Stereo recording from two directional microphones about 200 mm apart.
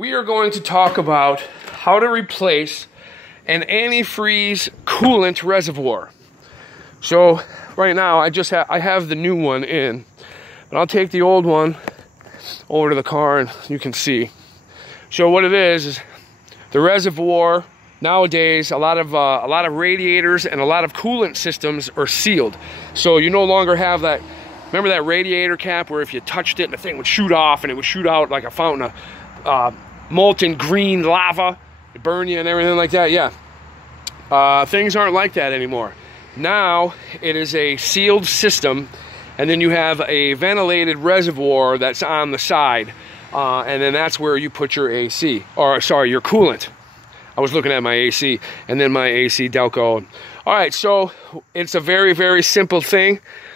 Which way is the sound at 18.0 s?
30° right (ahead or behind).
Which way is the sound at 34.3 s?
20° right (ahead or behind).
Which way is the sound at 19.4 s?
5° right (ahead or behind).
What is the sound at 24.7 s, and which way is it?
Speech, 10° right (ahead or behind).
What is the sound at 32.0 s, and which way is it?
Speech, 20° right (ahead or behind).